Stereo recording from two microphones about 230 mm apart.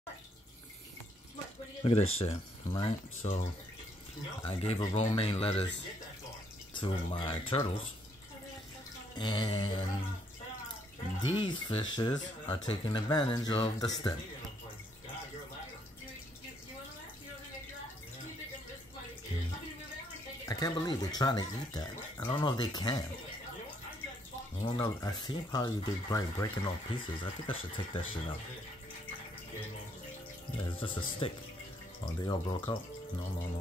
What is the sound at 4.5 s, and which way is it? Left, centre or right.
Speech, left.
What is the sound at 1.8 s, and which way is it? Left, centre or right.
Speech, left.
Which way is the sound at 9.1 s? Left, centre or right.
Centre.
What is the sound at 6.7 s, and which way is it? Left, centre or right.
Speech, left.